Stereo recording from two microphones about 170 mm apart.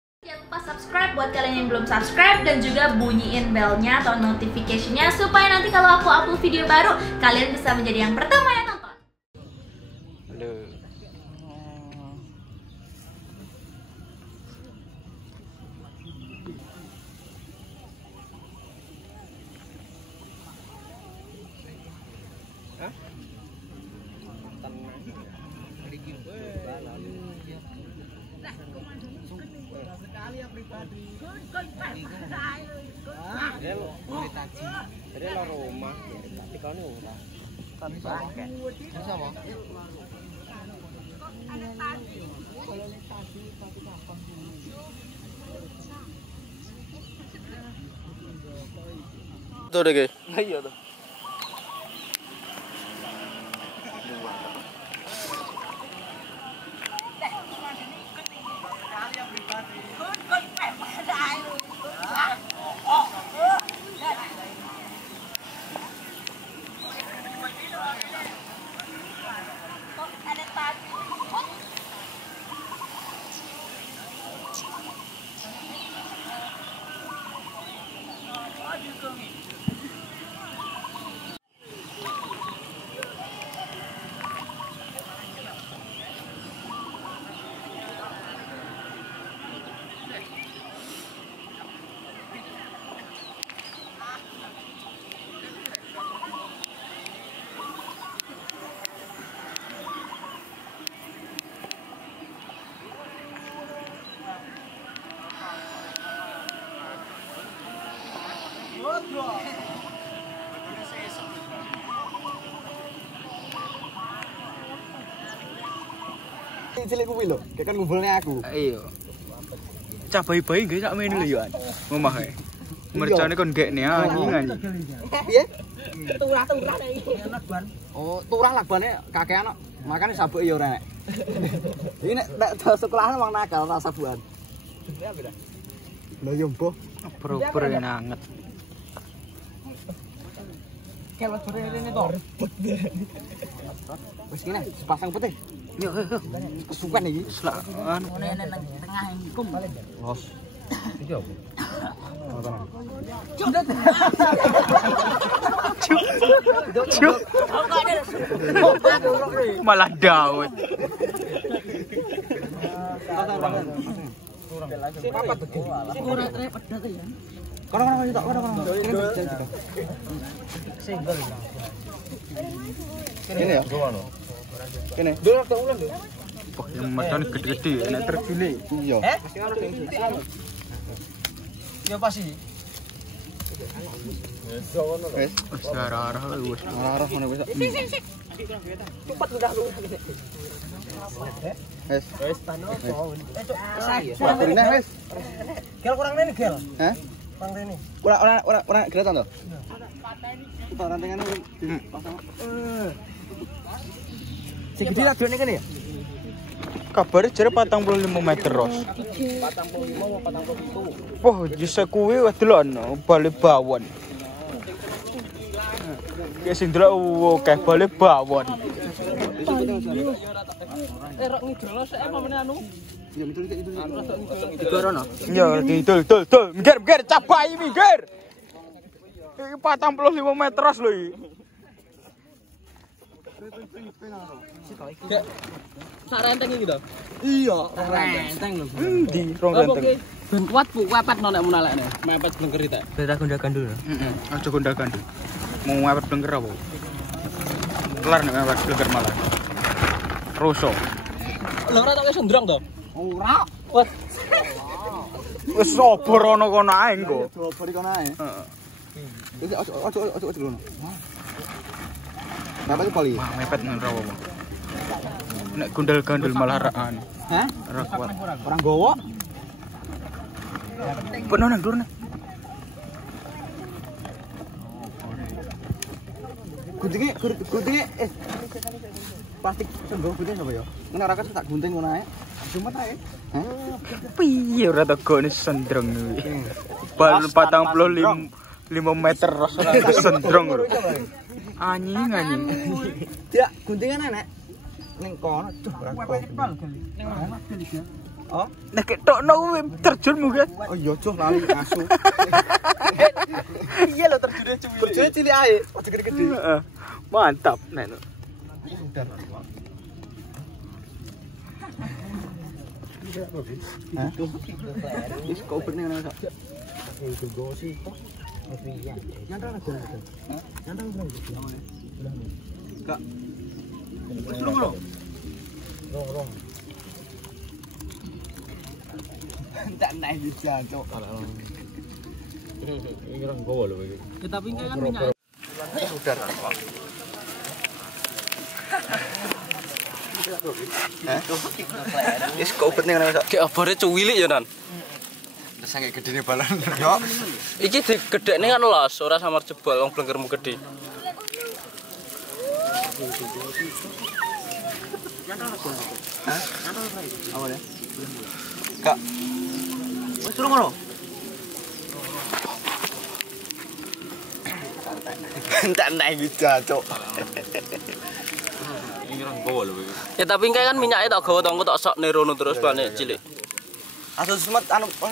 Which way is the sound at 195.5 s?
Centre (ahead or behind).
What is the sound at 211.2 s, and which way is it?
Speech, 10° right (ahead or behind).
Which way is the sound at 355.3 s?
10° left (ahead or behind).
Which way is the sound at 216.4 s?
Centre (ahead or behind).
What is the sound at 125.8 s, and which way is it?
Speech, 70° right (ahead or behind).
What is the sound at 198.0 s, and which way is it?
Speech, 65° right (ahead or behind).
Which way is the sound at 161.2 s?
50° right (ahead or behind).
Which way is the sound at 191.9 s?
65° right (ahead or behind).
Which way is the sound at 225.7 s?
Centre (ahead or behind).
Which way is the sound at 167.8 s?
60° right (ahead or behind).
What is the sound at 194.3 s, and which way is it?
Speech, 65° right (ahead or behind).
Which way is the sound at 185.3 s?
10° right (ahead or behind).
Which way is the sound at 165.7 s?
25° left (ahead or behind).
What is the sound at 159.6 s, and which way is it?
Speech, 10° right (ahead or behind).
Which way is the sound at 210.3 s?
45° left (ahead or behind).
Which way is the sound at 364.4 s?
10° left (ahead or behind).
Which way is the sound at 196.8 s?
65° right (ahead or behind).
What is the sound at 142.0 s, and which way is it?
Speech, 70° right (ahead or behind).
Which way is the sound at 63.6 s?
10° left (ahead or behind).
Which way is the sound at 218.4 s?
40° left (ahead or behind).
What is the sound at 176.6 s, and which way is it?
Speech, 5° right (ahead or behind).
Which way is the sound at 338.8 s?
10° left (ahead or behind).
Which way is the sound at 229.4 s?
15° right (ahead or behind).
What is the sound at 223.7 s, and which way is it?
Speech, 40° left (ahead or behind).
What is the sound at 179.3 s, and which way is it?
Speech, 50° right (ahead or behind).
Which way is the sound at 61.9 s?
5° left (ahead or behind).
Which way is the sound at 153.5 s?
25° left (ahead or behind).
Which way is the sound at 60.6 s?
5° left (ahead or behind).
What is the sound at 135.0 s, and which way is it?
Speech, 55° right (ahead or behind).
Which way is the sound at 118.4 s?
5° right (ahead or behind).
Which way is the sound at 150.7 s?
25° left (ahead or behind).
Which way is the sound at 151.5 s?
25° left (ahead or behind).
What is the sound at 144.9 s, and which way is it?
Speech, 25° right (ahead or behind).